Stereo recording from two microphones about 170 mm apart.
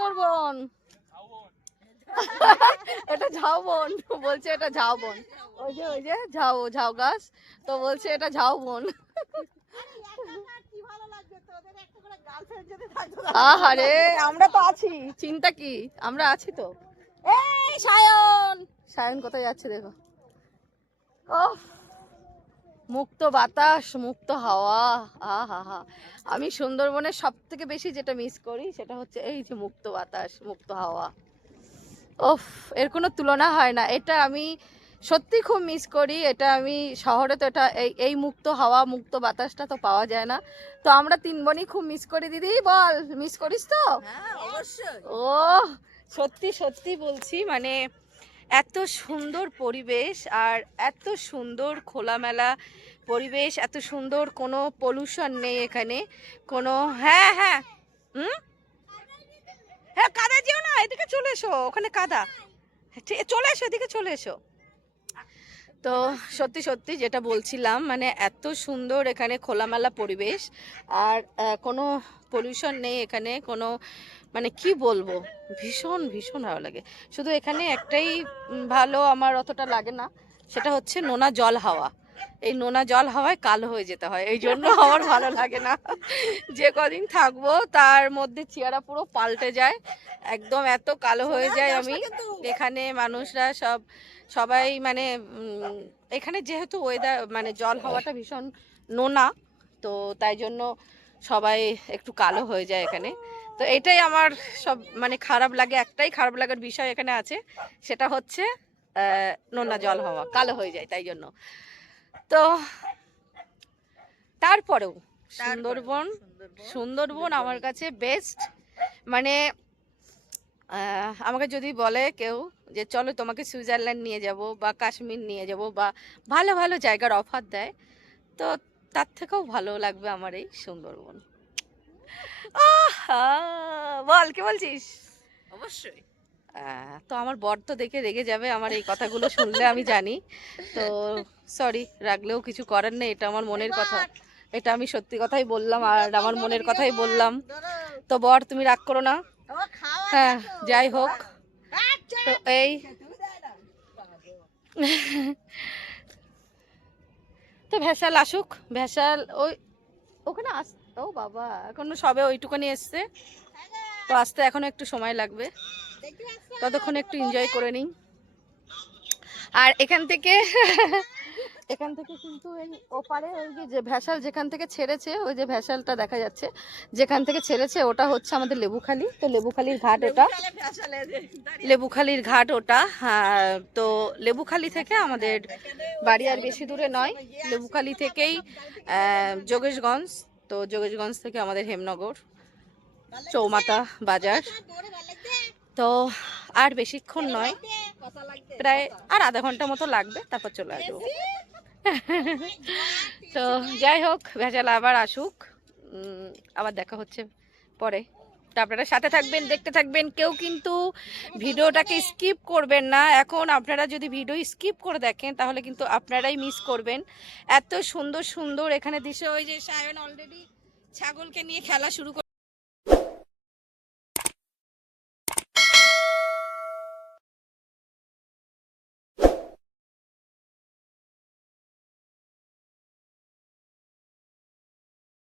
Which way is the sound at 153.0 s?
45° left (ahead or behind).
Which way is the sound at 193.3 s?
Centre (ahead or behind).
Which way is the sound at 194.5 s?
60° left (ahead or behind).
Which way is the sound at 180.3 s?
40° left (ahead or behind).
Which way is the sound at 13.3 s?
Centre (ahead or behind).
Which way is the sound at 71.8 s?
10° left (ahead or behind).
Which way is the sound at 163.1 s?
65° left (ahead or behind).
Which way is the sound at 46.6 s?
20° right (ahead or behind).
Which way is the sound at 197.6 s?
50° left (ahead or behind).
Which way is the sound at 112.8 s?
75° left (ahead or behind).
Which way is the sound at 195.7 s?
5° left (ahead or behind).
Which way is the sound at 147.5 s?
15° left (ahead or behind).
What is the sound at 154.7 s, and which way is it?
A woman's voice, centre (ahead or behind).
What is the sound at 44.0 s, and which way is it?
Speech, 25° left (ahead or behind).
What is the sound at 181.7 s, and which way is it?
Speech, centre (ahead or behind).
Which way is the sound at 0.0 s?
5° left (ahead or behind).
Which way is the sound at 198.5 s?
Centre (ahead or behind).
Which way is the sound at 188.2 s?
Centre (ahead or behind).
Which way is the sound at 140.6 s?
25° left (ahead or behind).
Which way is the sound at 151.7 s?
35° left (ahead or behind).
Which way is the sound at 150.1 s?
Centre (ahead or behind).